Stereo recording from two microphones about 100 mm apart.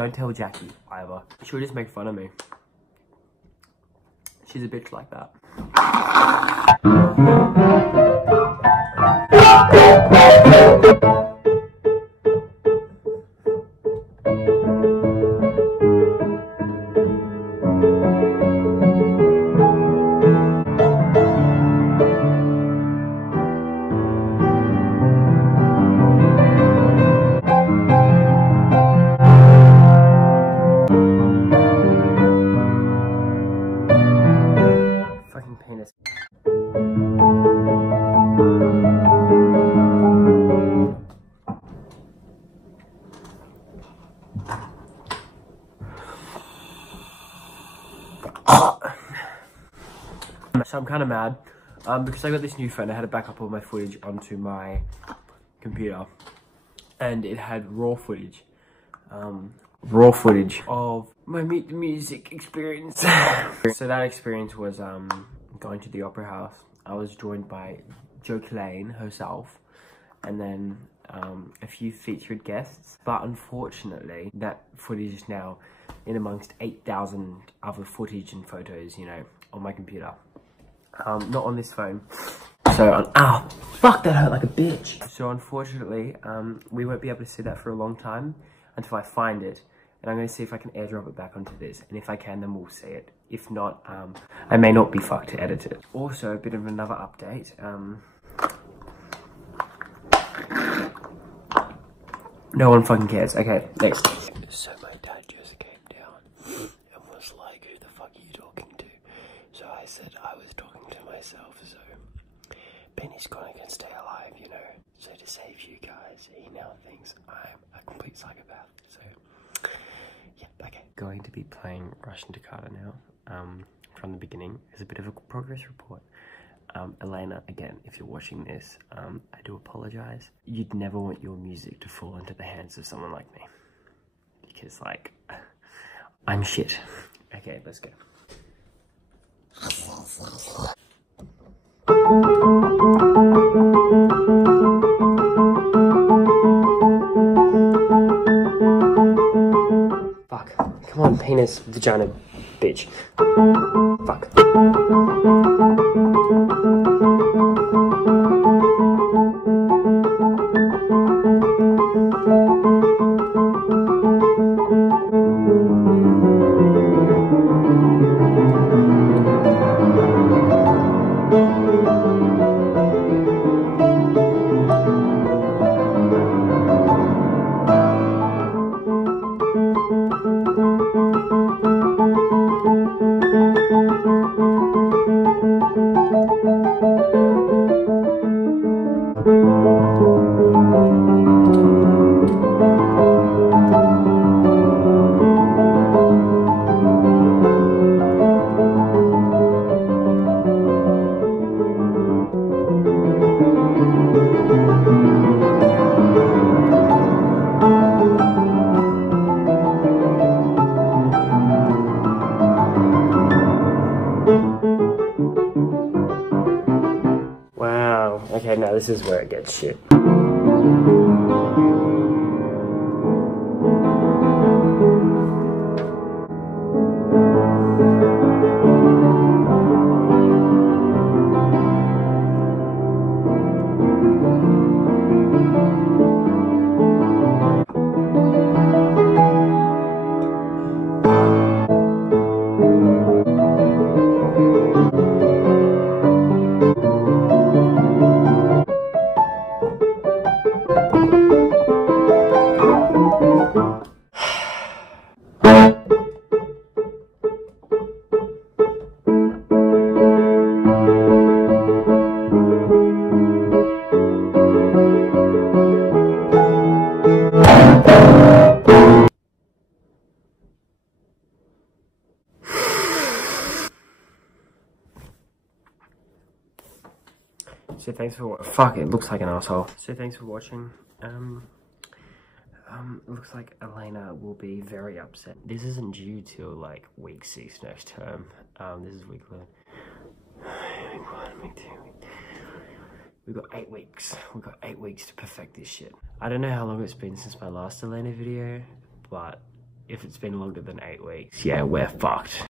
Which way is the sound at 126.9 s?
25° right (ahead or behind).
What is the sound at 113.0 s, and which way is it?
Whispering, 90° right.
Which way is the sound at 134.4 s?
30° right (ahead or behind).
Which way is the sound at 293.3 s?
10° right (ahead or behind).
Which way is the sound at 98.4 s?
25° right (ahead or behind).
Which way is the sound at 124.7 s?
25° right (ahead or behind).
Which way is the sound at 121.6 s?
5° right (ahead or behind).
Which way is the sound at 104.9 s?
75° right (ahead or behind).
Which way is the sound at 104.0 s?
85° right.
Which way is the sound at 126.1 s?
20° right (ahead or behind).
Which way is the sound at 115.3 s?
90° right.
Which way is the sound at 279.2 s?
15° right (ahead or behind).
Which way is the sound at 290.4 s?
15° right (ahead or behind).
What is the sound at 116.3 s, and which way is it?
Whispering, 90° right.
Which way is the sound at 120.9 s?
35° right (ahead or behind).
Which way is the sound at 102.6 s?
25° right (ahead or behind).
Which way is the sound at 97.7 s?
5° right (ahead or behind).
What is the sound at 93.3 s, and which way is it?
Speech, 20° right (ahead or behind).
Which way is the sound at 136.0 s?
20° right (ahead or behind).